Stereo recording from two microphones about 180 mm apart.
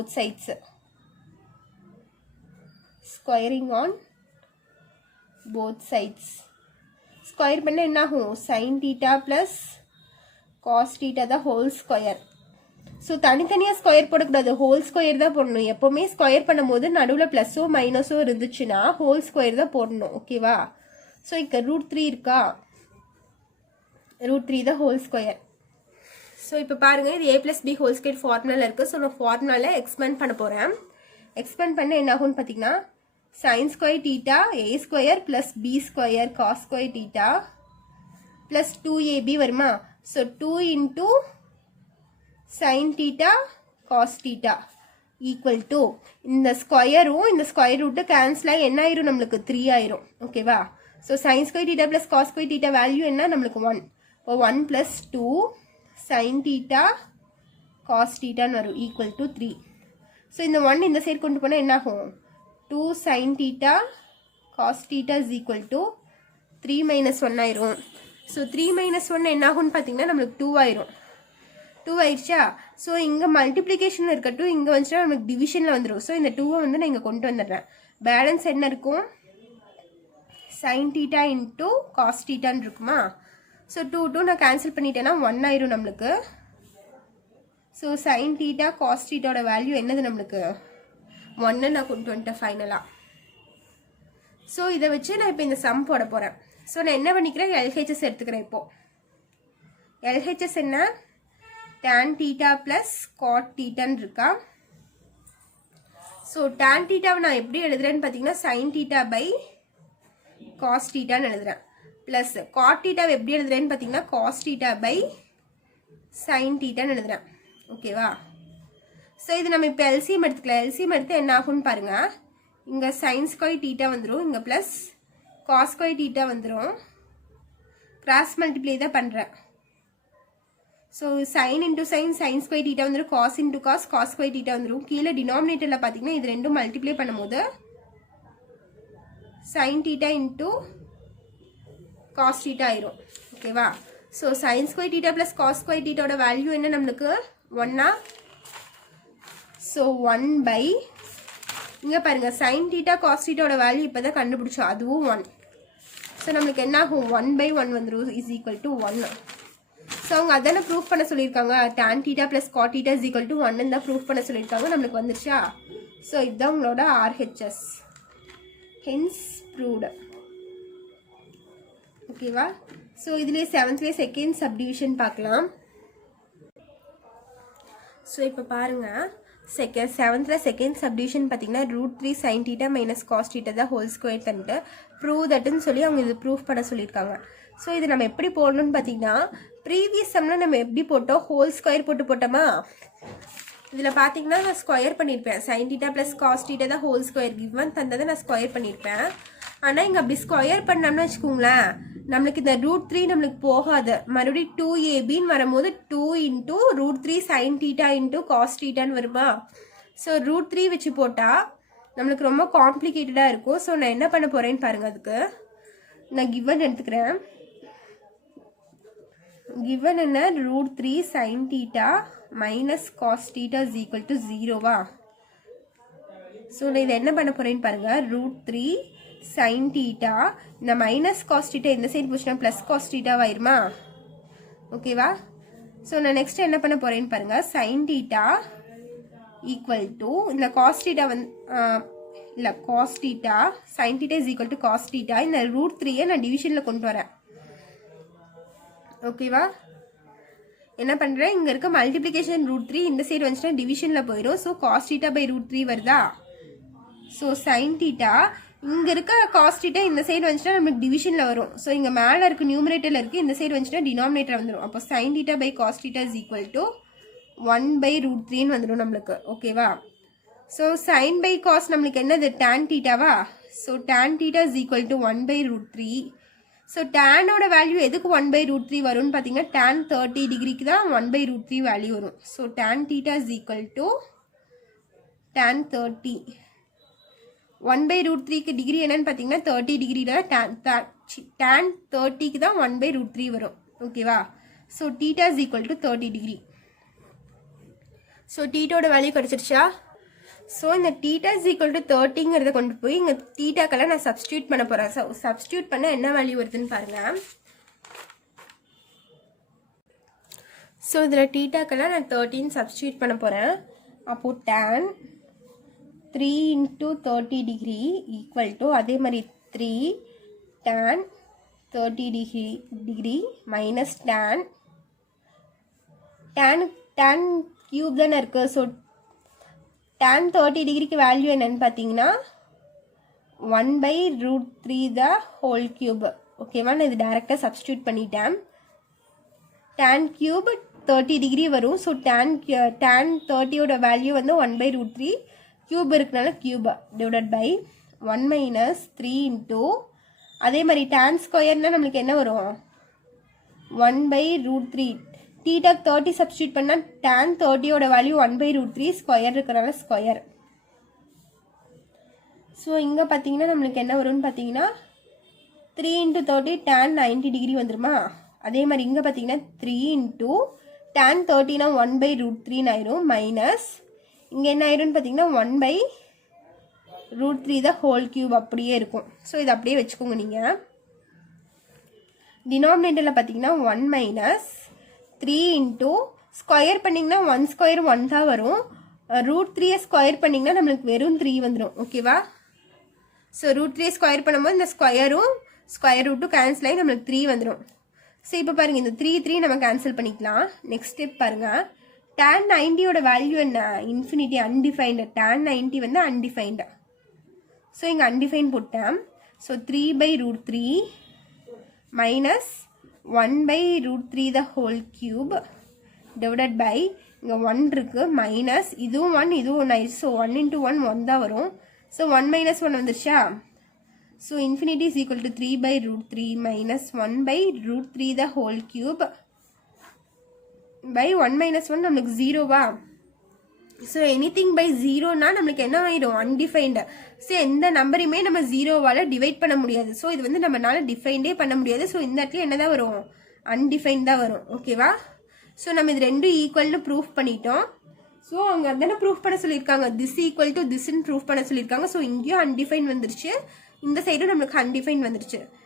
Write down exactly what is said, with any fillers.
both sides. Squaring on both sides. Square பண்ண என்ன ஆகும்? sin theta plus cos theta the whole square. So தனித்தனியா square போடக்கூடாது, whole square தான் போடணும். எப்பவுமே ஸ்கொயர் பண்ணும்போது நடுவில் ப்ளஸோ மைனஸோ இருந்துச்சுன்னா ஹோல் ஸ்கொயர் தான் போடணும். ஓகேவா? ஸோ இங்கே ரூட் த்ரீ இருக்கா, ரூட் த்ரீ தான் ஹோல் ஸ்கொயர். ஸோ இப்போ பாருங்கள், இது ஏ ப்ளஸ் பி ஹோல் ஸ்கொயர் ஃபார்முலாவில் இருக்குது. ஸோ நான் ஃபார்முலாவில் எக்ஸ்பேண்ட் பண்ண போகிறேன். எக்ஸ்பேண்ட் பண்ண என்ன ஆகும்னு பார்த்தீங்கன்னா சைன் ஸ்கொயர் டீட்டா ஏ square plus B square cos square theta plus two AB வருமா? So two into sin theta cos theta equal to இந்த ஸ்கொயரும் இந்த ஸ்கொயர் ரூட்டு கேன்சல் ஆகி என்ன ஆயிரும்? நம்மளுக்கு த்ரீ ஆயிரும். ஓகேவா? So sine square theta plus cos square theta value என்ன? நம்மளுக்கு ஒன். இப்போ one plus two sine theta cos டீட்டான்னு வரும் ஈக்குவல் டு த்ரீ. ஸோ இந்த ஒன் இந்த சைடு கொண்டு போனால் என்ன ஆகும்? Two sine theta cos theta is equal to three minus one ஆயிரும். ஸோ த்ரீ மைனஸ் ஒன் என்ன ஆகும்னு பார்த்தீங்கன்னா நம்மளுக்கு டூ ஆயிரும். டூ ஆயிடுச்சா? ஸோ இங்கே மல்டிப்ளிகேஷன் இருக்கட்டும், இங்கே வந்துச்சுன்னா நமக்கு டிவிஷனில் வந்துடும். ஸோ இந்த டூவை வந்து நான் இங்கே கொண்டு வந்துடுறேன். பேலன்ஸ் என்ன இருக்கும்? சைன் டீட்டா இன்டூ காஸ் டீட்டான்னு இருக்குமா? ஸோ டூ டூ நான் கேன்சல் பண்ணிட்டேன்னா ஒன் ஆயிரும் நம்மளுக்கு. So sine theta cos டீட்டாவோட value என்னது நம்மளுக்கு? ஒன்னு நான் கொண்டு வந்துட்டேன் ஃபைனலாக. ஸோ இதை வச்சு நான் இப்போ இந்த சம் போட போகிறேன். ஸோ நான் என்ன பண்ணிக்கிறேன்? எல்ஹெச்எஸ் எடுத்துக்கிறேன். இப்போது எல்ஹெச்எஸ் என்ன? tan theta plus cot theta இருக்கா? ஸோ tan theta நான் எப்படி எழுதுறேன்னு பார்த்தீங்கன்னா sin theta by cos theta எழுதுறேன். ப்ளஸ் cot theta எப்படி எழுதுறேன்னு பார்த்தீங்கன்னா cos theta by sin theta எழுதுறேன். ஓகேவா? ஸோ இது நம்ம இப்போ எல்சிஎம் எடுத்துக்கலாம். எல்சிஎம் எடுத்து என்ன ஆகும்னு பாருங்க. இங்கே sin ஸ்கொயர் theta வந்துடும், இங்கே ப்ளஸ் cos ஸ்கொயர் theta வந்துடும். கிராஸ் மல்டிப்ளை தான் பண்ணுறேன். So sign into sign sine square theta வந்துடும், cos into cos cos square theta வந்துடும். கீழே டினாமினேட்டரில் பார்த்தீங்கன்னா இது ரெண்டும் மல்டிப்ளை பண்ணும்போது sine theta into cos theta ஆயிரும். ஓகேவா? So sine square theta plus cos square டீட்டாவோட value என்ன நம்மளுக்கு? ஒன்னா. ஸோ ஒன் பை இங்கே பாருங்கள், சைன் டீட்டா காஸ் டீட்டாவோட வேல்யூ இப்போ தான் கண்டுபிடிச்சோம், அதுவும் ஒன். ஸோ நம்மளுக்கு என்ன ஆகும்? ஒன் பை ஒன் வந்துடும் is equal to one. So அவங்க அதானே ப்ரூஃப் பண்ண சொல்லியிருக்காங்க, tan theta plus God theta is equal to ஒன்னு தான் ப்ரூஃப் பண்ண சொல்லியிருக்காங்க. நம்மளுக்கு வந்துருச்சா? ஸோ இதுதான் உங்களோட ஆர்ஹெச்எஸ், ஹென்ஸ் ப்ரூவ்டு. ஓகேவா? ஸோ இதுலேயே செவன்த்லேயே செகண்ட் சப்டிவிஷன் பார்க்கலாம். ஸோ இப்போ பாருங்கள், செகண்ட் செவன்த்தில் செகண்ட் சப்டிவிஷன் பார்த்தீங்கன்னா root three sine theta minus cos theta தான் ஹோல் ஸ்கொயர் தந்துட்டு ப்ரூவ் தட்டுன்னு சொல்லி அவங்க இது ப்ரூஃப் பண்ண சொல்லியிருக்காங்க. ஸோ இது நம்ம எப்படி போடணும்னு பார்த்தீங்கன்னா ப்ரீவியஸ் சம்மில் நம்ம எப்படி போட்டோம்? ஹோல் ஸ்கொயர் போட்டு போட்டோமா? இதில் பார்த்தீங்கன்னா நான் ஸ்கொயர் பண்ணியிருப்பேன். Sine theta plus cos theta தான் ஹோல் ஸ்கொயர் கிவன் தந்ததை நான் ஸ்கொயர் பண்ணியிருப்பேன். ஆனால் இங்கே அப்படி ஸ்கொயர் பண்ணோம்னு வச்சுக்கோங்களேன், நம்மளுக்கு இந்த ரூட் த்ரீ நம்மளுக்கு போகாது. மறுபடியும் டூ ஏபின்னு வரும்போது two into root three sine theta into cos டீட்டான்னு வருமா? ஸோ ரூட் த்ரீ வச்சு போட்டால் நம்மளுக்கு ரொம்ப காம்ப்ளிகேட்டடாக இருக்கும். ஸோ நான் என்ன பண்ண போகிறேன்னு பாருங்கள். அதுக்கு நான் கிவன் எடுத்துக்கிறேன். given என்ன? root three sin theta minus cos theta is equal to zero வா? ஸோ நான் இதை என்ன பண்ண போகிறேன்னு பாருங்கள். root three sin theta இந்த மைனஸ் cos theta இந்த சைடு போச்சுன்னா ப்ளஸ் cos theta ஆயிருமா? ஓகேவா? ஸோ நான் நெக்ஸ்ட் என்ன பண்ண போகிறேன்னு பாருங்கள். sin theta equal to இந்த cos theta வந்து இல்லை cos theta sin theta is equal to cos theta. இந்த root three நான் டிவிஷனில் கொண்டு வரேன். ஓகேவா? என்ன பண்ணுறேன், இங்கே இருக்க மல்டிப்ளிகேஷன் ரூட் த்ரீ இந்த சைடு வந்துச்சுன்னா டிவிஷனில் போயிடும். So cos theta by root three வருதா? ஸோ சைன் தீட்டா இங்கே இருக்க காஸ் தீட்டா இந்த சைடு வந்துச்சுன்னா நமக்கு டிவிஷனில் வரும். ஸோ இங்கே மேலே இருக்க நியூமரேட்டரில் இருக்குது, இந்த சைடு வந்துச்சுன்னா டினாமினேட்டர் வந்துடும். அப்போ sine theta by cos theta is equal to one by root த்ரீன்னு வந்துடும் நம்மளுக்கு. ஓகேவா? ஸோ சைன் பை காஸ் நம்மளுக்கு என்னது, tan தீட்டாவா? So tan theta is equal to one by root three. So டேனோட value எதுக்கு ஒன் பை ரூட் த்ரீ வரும்னு பார்த்தீங்கன்னா tan thirty டிகிரிக்கு தான் one by root three value வரும். So tan theta is equal to tan thirty. One by root த்ரீக்கு degree என்னன்னு பார்த்தீங்கன்னா thirty டிகிரியில் டேன் டேன் தேர்ட்டிக்கு தான் ஒன் பை ரூட் த்ரீ வரும். ஓகேவா? So theta is equal to thirty degree. So தீட்டோட value கிடச்சிருச்சா? So இந்த தீட்டா இஸ் ஈக்குவல் டு தேர்ட்டிங்கிறத கொண்டு போய் இங்கே தீட்டாக்கெல்லாம் நான் சப்ஸ்டியூட் பண்ண போகிறேன். ஸோ சப்ஸ்டியூட் பண்ண என்ன வேல்யூ வருதுன்னு பாருங்கள். ஸோ இதில் தீட்டாக்கெல்லாம் நான் தேர்ட்டின் சப்ஸ்டியூட் பண்ண போகிறேன். அப்போது tan three into thirty degree equal to அதே மாதிரி three tan thirty degree degree minus tan tan tan cube தானே இருக்குது. ஸோ tan தேர்ட்டி டிகிரிக்கு வேல்யூ என்னன்னு பார்த்தீங்கன்னா one by root three the whole cube. ஓகேவா? நான் இது டேரெக்டாக சப்ஸ்டியூட் பண்ணிட்டேன். tan கியூப் தேர்ட்டி டிகிரி வரும். ஸோ tan tan தேர்ட்டியோட வேல்யூ வந்து one by root three, cube இருக்குனால cube divided by one minus three into அதே மாதிரி tan ஸ்கொயர்னால் நம்மளுக்கு என்ன வரும், one by root three. தீட்டாக்கு thirty substitute பண்ணால் tan தேர்ட்டியோட value one by root three, square இருக்கிறனால square. So இங்கே பார்த்தீங்கன்னா நம்மளுக்கு என்ன வரும்னு பார்த்தீங்கன்னா three into thirty tan ninety degree வந்துருமா? அதே மாதிரி இங்கே பார்த்தீங்கன்னா three into tan தேர்ட்டினா one by root த்ரீன்னு ஆயிரும் மைனஸ் இங்கே என்ன ஆயிரும்னு பார்த்தீங்கன்னா one by root three the whole cube அப்படியே இருக்கும். ஸோ இது அப்படியே வச்சுக்கோங்க. நீங்கள் டினாமினேட்டரில் பார்த்தீங்கன்னா one minus three into square பண்ணிங்கன்னா ஒன் ஸ்கொயர் ஒன் தான் வரும். ரூட் த்ரீயை ஸ்கொயர் பண்ணிங்கன்னா நம்மளுக்கு வெறும் த்ரீ வந்துடும். ஓகேவா? ஸோ ரூட் த்ரீ ஸ்கொயர் பண்ணும்போது இந்த ஸ்கொயரும் ஸ்கொயர் ரூட்டும் கேன்சல் ஆகி நம்மளுக்கு த்ரீ வந்துடும். ஸோ இப்போ பாருங்கள், இந்த த்ரீ த்ரீ நம்ம கேன்சல் பண்ணிக்கலாம். நெக்ஸ்ட் ஸ்டெப் பாருங்கள், tan நைன்ட்டியோட வேல்யூ என்ன, இன்ஃபினிட்டி அன்டிஃபைன்டு. tan நைன்ட்டி வந்து அன்டிஃபைன்டு. ஸோ இங்கே அன்டிஃபைன் போட்டேன். So three by root three minus one by root three the whole cube divided by இங்கே ஒன் இருக்குது மைனஸ் இதுவும் ஒன் இதுவும் ஒன் ஆயிடுச்சு. So one into one one தான் வரும். ஸோ ஒன் மைனஸ் ஒன் வந்துருச்சா? So infinity is equal to three by root three minus one by root three the whole cube by one minus one நம்மளுக்கு ஜீரோவா? So any thing by ஜீரோனா நம்மளுக்கு என்ன ஆயிடும், undefined. So எந்த நம்பரையுமே நம்ம ஜீரோவால் divide பண்ண முடியாது. ஸோ இது வந்து நம்மளால டிஃபைன்டே பண்ண முடியாது. ஸோ இந்த இடத்துல என்ன தான் வரும், அன்டிஃபைன் தான் வரும். ஓகேவா? ஸோ நம்ம இது ரெண்டும் ஈக்குவல்னு ப்ரூஃப் பண்ணிட்டோம். ஸோ அவங்க தானே ப்ரூஃப் பண்ண சொல்லியிருக்காங்க, திஸ் ஈக்குவல் டு திஸ்ன்னு ப்ரூஃப் பண்ண சொல்லியிருக்காங்க. ஸோ இங்கேயும் அன்டிஃபைன் வந்துருச்சு, இந்த சைடும் நம்மளுக்கு அன்டிஃபைன் வந்துருச்சு.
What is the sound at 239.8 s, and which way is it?
A woman's voice, 50° left (ahead or behind).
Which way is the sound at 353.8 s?
30° left (ahead or behind).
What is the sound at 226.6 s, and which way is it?
A woman's voice, 55° left (ahead or behind).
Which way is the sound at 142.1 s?
65° left (ahead or behind).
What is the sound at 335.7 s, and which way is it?
A woman's voice, 35° left (ahead or behind).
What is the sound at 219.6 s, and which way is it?
A woman's voice, 50° left (ahead or behind).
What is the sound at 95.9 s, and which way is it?
A woman's voice, 65° left (ahead or behind).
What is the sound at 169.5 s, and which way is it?
Speech, 45° left (ahead or behind).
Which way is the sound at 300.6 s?
55° left (ahead or behind).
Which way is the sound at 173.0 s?
50° left (ahead or behind).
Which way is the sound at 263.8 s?
50° left (ahead or behind).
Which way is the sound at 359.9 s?
35° left (ahead or behind).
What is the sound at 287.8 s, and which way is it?
A woman's voice, 55° left (ahead or behind).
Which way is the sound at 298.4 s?
70° left (ahead or behind).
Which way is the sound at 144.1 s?
65° left (ahead or behind).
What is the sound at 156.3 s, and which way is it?
A woman's voice, 65° left (ahead or behind).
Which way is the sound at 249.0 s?
60° left (ahead or behind).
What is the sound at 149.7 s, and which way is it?
A woman's voice, 50° left (ahead or behind).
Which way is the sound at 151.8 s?
60° left (ahead or behind).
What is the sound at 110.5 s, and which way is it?
A woman's voice, 60° left (ahead or behind).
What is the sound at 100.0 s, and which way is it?
A woman's voice, 60° left (ahead or behind).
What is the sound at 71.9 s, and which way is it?
A woman's voice, 55° left (ahead or behind).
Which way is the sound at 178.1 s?
75° left (ahead or behind).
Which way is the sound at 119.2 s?
60° left (ahead or behind).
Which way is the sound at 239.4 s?
50° left (ahead or behind).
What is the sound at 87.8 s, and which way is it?
A woman's voice, 50° left (ahead or behind).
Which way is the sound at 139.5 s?
60° left (ahead or behind).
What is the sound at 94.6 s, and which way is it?
A woman's voice, 65° left (ahead or behind).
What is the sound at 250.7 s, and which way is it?
A woman's voice, 60° left (ahead or behind).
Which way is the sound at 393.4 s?
60° left (ahead or behind).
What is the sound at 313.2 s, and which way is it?
Speech, 45° left (ahead or behind).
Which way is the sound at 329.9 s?
35° left (ahead or behind).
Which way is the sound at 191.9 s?
55° left (ahead or behind).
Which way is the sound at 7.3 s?
35° left (ahead or behind).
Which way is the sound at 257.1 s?
45° left (ahead or behind).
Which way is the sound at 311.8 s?
70° left (ahead or behind).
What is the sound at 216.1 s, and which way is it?
A woman's voice, 50° left (ahead or behind).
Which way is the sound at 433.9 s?
60° left (ahead or behind).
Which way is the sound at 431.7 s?
50° left (ahead or behind).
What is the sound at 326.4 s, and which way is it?
Speech, 40° left (ahead or behind).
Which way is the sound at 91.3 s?
70° left (ahead or behind).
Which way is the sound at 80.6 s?
50° left (ahead or behind).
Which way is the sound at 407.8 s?
45° left (ahead or behind).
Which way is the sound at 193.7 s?
70° left (ahead or behind).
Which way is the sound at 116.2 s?
60° left (ahead or behind).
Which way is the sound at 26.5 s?
75° left (ahead or behind).